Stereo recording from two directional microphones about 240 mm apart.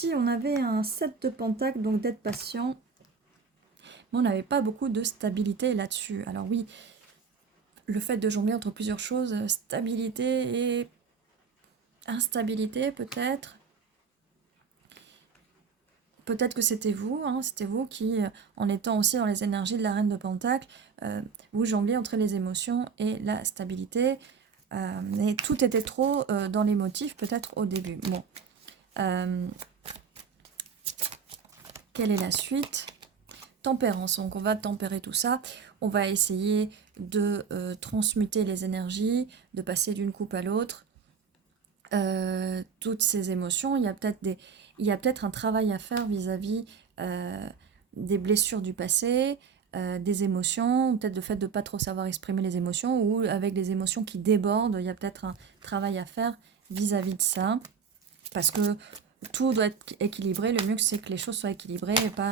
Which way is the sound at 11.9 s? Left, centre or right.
Right.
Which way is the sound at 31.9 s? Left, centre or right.
Right.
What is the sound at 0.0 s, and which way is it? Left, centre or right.
A woman's voice, right.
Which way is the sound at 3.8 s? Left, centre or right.
Right.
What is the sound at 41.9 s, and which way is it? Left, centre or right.
Speech, right.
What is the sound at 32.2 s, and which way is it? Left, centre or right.
Speech, right.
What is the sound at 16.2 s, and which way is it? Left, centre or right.
A woman's voice, right.